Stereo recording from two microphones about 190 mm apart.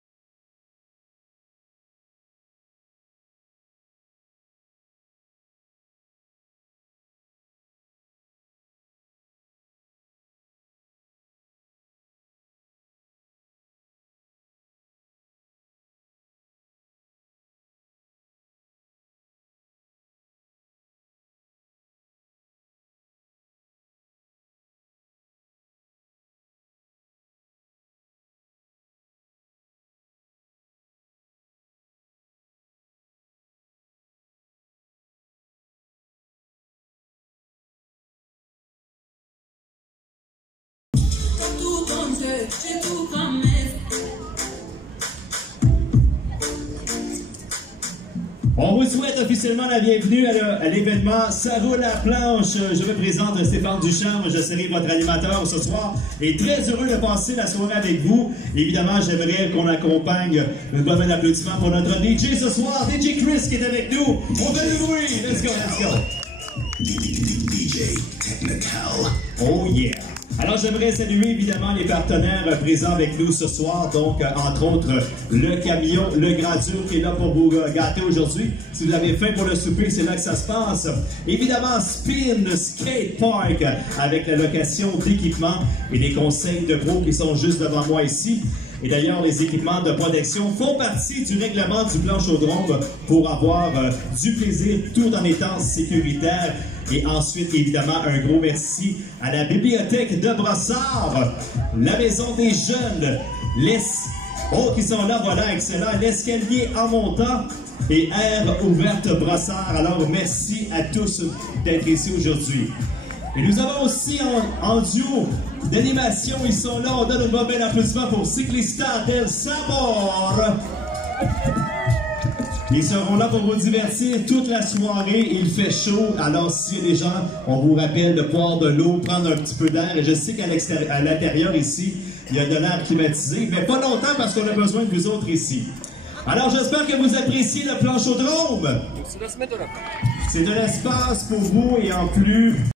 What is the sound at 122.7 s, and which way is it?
A man's voice, 30° left (ahead or behind).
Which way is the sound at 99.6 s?
35° left (ahead or behind).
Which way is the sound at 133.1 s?
30° left (ahead or behind).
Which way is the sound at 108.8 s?
30° left (ahead or behind).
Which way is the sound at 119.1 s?
25° left (ahead or behind).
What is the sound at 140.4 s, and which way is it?
A man's voice, 25° left (ahead or behind).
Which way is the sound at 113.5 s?
25° left (ahead or behind).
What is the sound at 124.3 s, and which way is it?
A man's voice, 25° left (ahead or behind).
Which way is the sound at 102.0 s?
35° left (ahead or behind).